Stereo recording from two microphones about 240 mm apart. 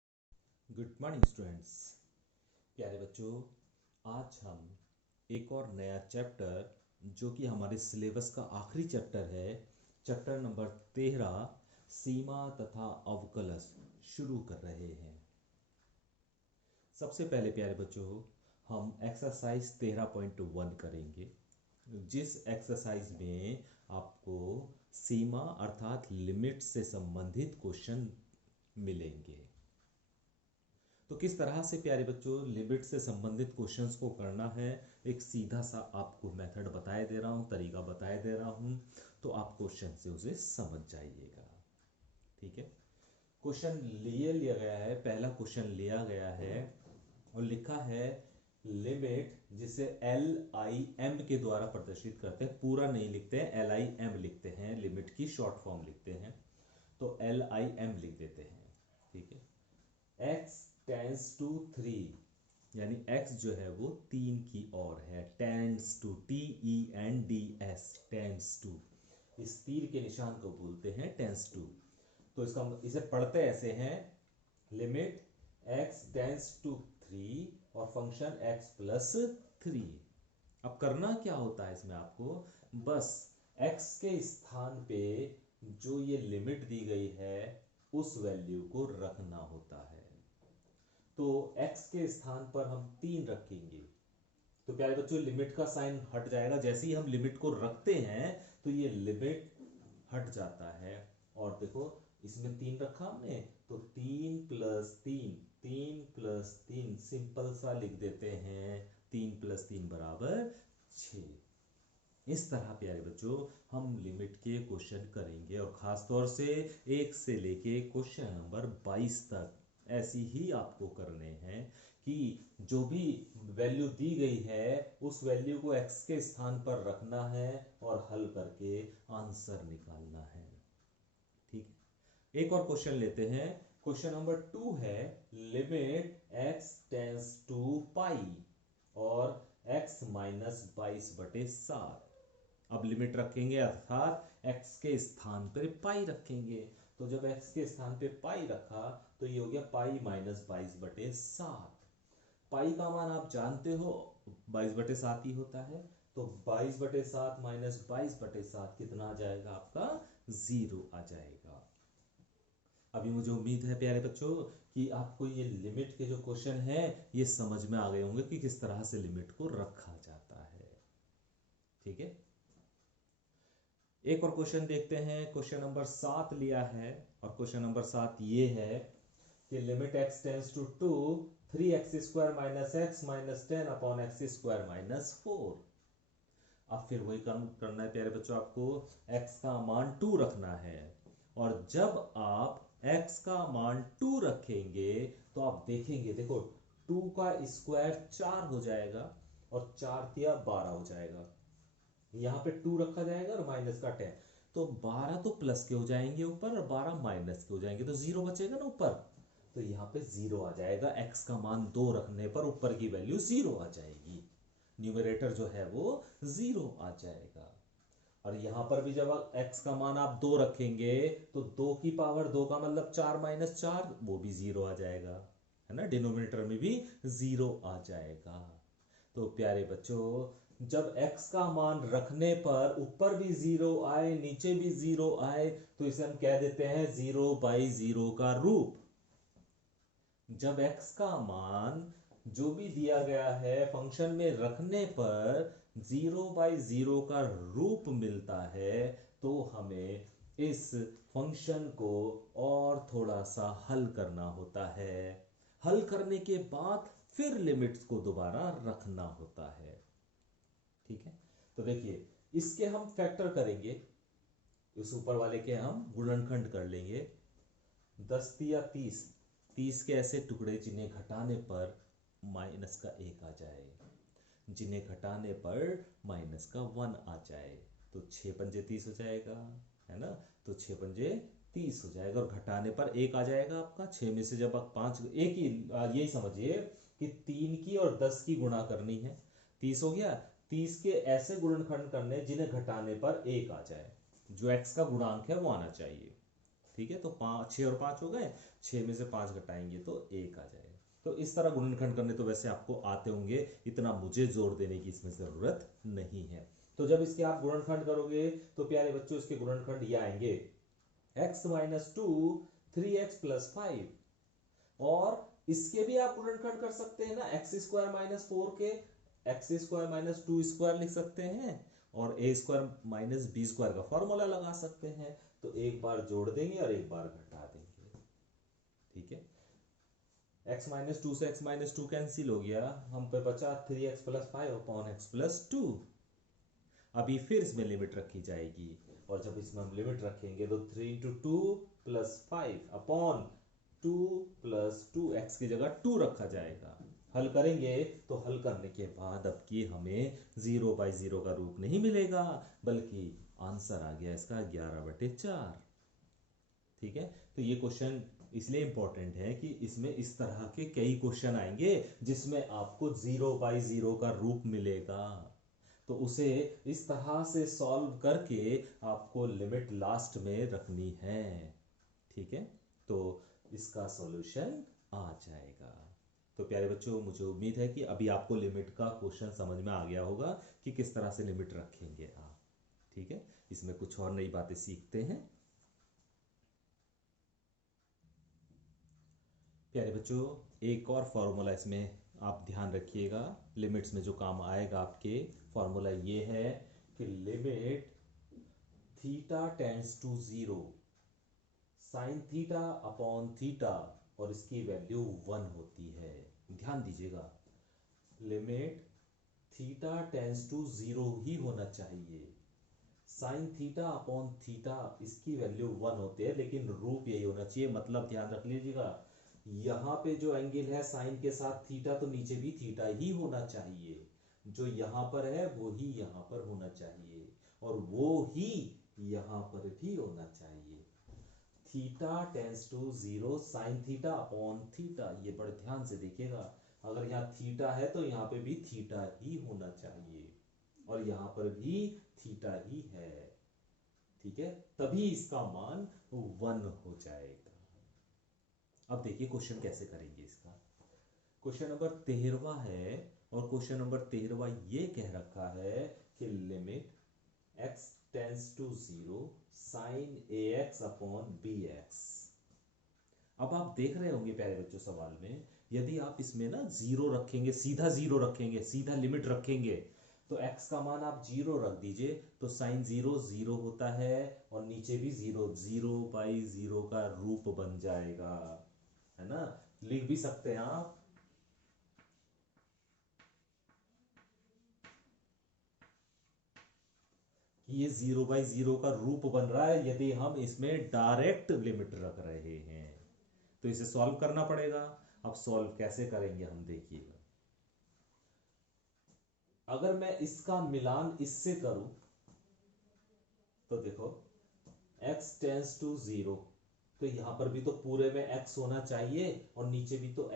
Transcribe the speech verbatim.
Good morning students. प्यारे बच्चों, आज हम एक और नया चैप्टर जो कि हमारे सिलेबस का आखिरी चैप्टर है, चैप्टर नंबर तेरह सीमा तथा अवकलज शुरू कर रहे हैं। सबसे पहले प्यारे बच्चों हम एक्सरसाइज तेरह पॉइंट वन करेंगे, जिस एक्सरसाइज में आपको सीमा अर्थात लिमिट से संबंधित क्वेश्चन मिलेंगे। तो किस तरह से प्यारे बच्चों लिमिट से संबंधित क्वेश्चंस को करना है, एक सीधा सा आपको मेथड बताए दे रहा हूँ, तरीका बताए दे रहा हूँ, तो आप क्वेश्चन से उसे समझ जाइएगा। ठीक है, क्वेश्चन लिए लिया गया है, पहला क्वेश्चन लिया गया है और लिखा है लिमिट, जिसे एल आई एम के द्वारा प्रदर्शित करते हैं, पूरा नहीं लिखते हैं, एल आई एम लिखते हैं, लिमिट की शॉर्ट फॉर्म लिखते हैं, तो एल आई एम लिख देते हैं। ठीक है, x टेंस टू थ्री, यानी x जो है वो तीन की ओर है, tense to, T E N D S, tense to, इस तीर के निशान को बोलते हैं टेंस टू। तो इसका इसे पढ़ते ऐसे हैं, limit x tense to three और फंक्शन x प्लस थ्री। अब करना क्या होता है इसमें, आपको बस x के स्थान पे जो ये लिमिट दी गई है उस वैल्यू को रखना होता है। तो x के स्थान पर हम तीन रखेंगे, तो प्यारे बच्चों लिमिट का साइन हट जाएगा, जैसे ही हम लिमिट को रखते हैं तो ये लिमिट हट जाता है। और देखो इसमें तीन रखा हमने, तो तीन प्लस तीन, तीन प्लस तीन, सिंपल सा लिख देते हैं, तीन प्लस तीन बराबर छः। इस तरह प्यारे बच्चों हम लिमिट के क्वेश्चन करेंगे, और खास तौर से एक से लेके क्वेश्चन नंबर बाईस तक ऐसी ही आपको करने हैं कि जो भी वैल्यू दी गई है उस वैल्यू को x के स्थान पर रखना है और हल करके आंसर निकालना है। ठीक है, एक और क्वेश्चन लेते हैं, क्वेश्चन नंबर टू है लिमिट x टेंस टू पाई और x माइनस बाईस बटे सात। अब लिमिट रखेंगे अर्थात x के स्थान पर पाई रखेंगे, तो जब x के स्थान पे पाई रखा तो ये हो गया पाई माइनस बाईस बटे सात। पाई का मान आप जानते हो बाईस बटे सात ही होता है, तो बाईस बटे सात माइनस बाईस बटे सात कितना आ जाएगा, आपका जीरो आ जाएगा। अभी मुझे उम्मीद है प्यारे बच्चों कि आपको ये लिमिट के जो क्वेश्चन है ये समझ में आ गए होंगे कि किस तरह से लिमिट को रखा जाता है। ठीक है, एक और क्वेश्चन देखते हैं, क्वेश्चन नंबर सात लिया है, और क्वेश्चन नंबर सात ये है कि limit x tense to to, three x square minus x minus ten upon x square minus four. अब फिर वही काम करना है प्यारे बच्चों, आपको x का मान टू रखना है, और जब आप x का मान टू रखेंगे तो आप देखेंगे, देखो टू का स्क्वायर चार हो जाएगा और चार तिया बारह हो जाएगा, यहाँ पे टू रखा जाएगा और माइनस का टेन, तो बारह तो प्लस के हो जाएंगे ऊपर और बारह माइनस के हो जाएंगे, तो जीरो बचेगा ना ऊपर, तो यहाँ पे जीरो आ जाएगा। x का मान दो रखने पर ऊपर की वैल्यू जीरो आ जाएगी, न्यूमरेटर जो है वो जीरो आ जाएगा। और यहाँ पर भी जब x का मान आप दो रखेंगे तो दो की पावर दो का मतलब चार माइनस चार, वो भी जीरो आ जाएगा, है ना, डिनोमिनेटर में भी जीरो आ जाएगा। तो प्यारे बच्चों जब x का मान रखने पर ऊपर भी जीरो आए नीचे भी जीरो आए तो इसे हम कह देते हैं जीरो बाई जीरो का रूप। जब x का मान जो भी दिया गया है फंक्शन में रखने पर जीरो बाई जीरो का रूप मिलता है, तो हमें इस फंक्शन को और थोड़ा सा हल करना होता है। हल करने के बाद फिर लिमिट्स को दोबारा रखना होता है। ठीक है, तो देखिए इसके हम फैक्टर करेंगे, इस ऊपर वाले के हम गुणनखंड कर लेंगे। दस तिया तीस, तीस के ऐसे टुकड़े जिन्हें घटाने पर माइनस का एक आ जाए, जिन्हें घटाने पर माइनस का वन आ जाए, तो छः पंजे तीस हो जाएगा, है ना, तो छः पंजे तीस हो जाएगा और घटाने पर एक आ जाएगा आपका। छः में से जब आप पाँच, एक ही यही समझिए कि तीन की और दस की गुणा करनी है, तीस हो गया, तीस के ऐसे गुणनखंड करने जिन्हें घटाने पर एक आ जाए, जो x का गुणांक है वो आना चाहिए, ठीक है। तो पाँच, छः और पाँच हो गए, छः में से पाँच घटाएंगे तो एक आ जाएगा। तो इस तरह गुणनखंड करने तो वैसे आपको आते होंगे, इतना मुझे जोर देने की इसमें जरूरत नहीं है। तो जब इसके आप गुणनखंड करोगे तो प्यारे बच्चों इसके गुणनखंड ये आएंगे, x minus two, three x plus five, और इसके भी आप गुणनखंड कर सकते हैं ना, एक्स स्क्वायर माइनस फोर के x square minus two square लिख सकते हैं, और ए स्क्वायर माइनस बी स्क्वायर का फॉर्मूला लगा सकते हैं। तो एक बार जोड़ देंगे और एक बार घटा देंगे, ठीक है। x माइनस टू से x माइनस टू कैंसिल हो गया, हम पे बचा three x plus five upon x plus two. अभी फिर इसमें लिमिट रखी जाएगी, और जब इसमें हम लिमिट रखेंगे तो three into two plus five upon two plus two, x की जगह टू रखा जाएगा। हल करेंगे तो हल करने के बाद अब की हमें जीरो बाई जीरो का रूप नहीं मिलेगा, बल्कि आंसर आ गया इसका ग्यारह बटे चार, ठीक है। तो ये क्वेश्चन इसलिए इंपॉर्टेंट है कि इसमें इस तरह के कई क्वेश्चन आएंगे जिसमें आपको जीरो बाई जीरो का रूप मिलेगा, तो उसे इस तरह से सॉल्व करके आपको लिमिट लास्ट में रखनी है, ठीक है। तो इसका सॉल्यूशन आ जाएगा। तो प्यारे बच्चों, मुझे उम्मीद है कि अभी आपको लिमिट का क्वेश्चन समझ में आ गया होगा कि किस तरह से लिमिट रखेंगे आप, ठीक है। इसमें कुछ और नई बातें सीखते हैं। प्यारे बच्चों, एक और फॉर्मूला इसमें आप ध्यान रखिएगा, लिमिट्स में जो काम आएगा आपके, फॉर्मूला ये है कि limit theta tends to zero, sine theta upon theta, और इसकी वैल्यू वन होती है। ध्यान दीजिएगा, limit theta tends to zero ही होना चाहिए, साइन थीटा अपॉन थीटा इसकी वैल्यू वन होती है, लेकिन रूप यही होना चाहिए। मतलब ध्यान रख लीजिएगा, यहां पे जो एंगल है साइन के साथ थीटा, तो नीचे भी थीटा ही होना चाहिए, जो यहां पर है वो ही यहां पर होना चाहिए, और वो ही यहां पर भी होना चाहिए। Theta tends to zero, sine theta upon theta, ये बड़े ध्यान से देखिएगा, अगर यहाँ थीटा है तो यहाँ पे भी थीटा ही होना चाहिए, और यहाँ पर भी थीटा ही है, ठीक है, तभी इसका मान वन हो जाएगा। अब देखिए क्वेश्चन कैसे करेंगे इसका। क्वेश्चन नंबर तेरहवा है, और क्वेश्चन नंबर तेरहवा ये कह रखा है कि limit x tends to zero, sign A x upon B x. अब आप देख रहे होंगे प्यारे बच्चों सवाल में, यदि आप इसमें ना जीरो रखेंगे, सीधा जीरो रखेंगे, सीधा लिमिट रखेंगे, तो x का मान आप जीरो रख दीजिए, तो साइन जीरो जीरो होता है, और नीचे भी जीरो, जीरो बाई जीरो का रूप बन जाएगा, है ना। लिख भी सकते हैं आप, कि ये जीरो बाई जीरो का रूप बन रहा है यदि हम इसमें डायरेक्ट लिमिट रख रहे हैं। तो इसे सॉल्व करना पड़ेगा। अब सॉल्व कैसे करेंगे हम देखिएगा। अगर मैं इसका मिलान इससे करूं तो देखो x टेंड्स टू जीरो, तो यहां पर भी तो पूरे में x होना चाहिए और नीचे भी तो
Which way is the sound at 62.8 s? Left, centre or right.
Right.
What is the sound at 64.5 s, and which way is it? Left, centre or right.
Speech, right.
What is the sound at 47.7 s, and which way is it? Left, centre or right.
Speech, right.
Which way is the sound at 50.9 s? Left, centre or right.
Right.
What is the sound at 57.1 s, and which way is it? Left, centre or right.
Speech, right.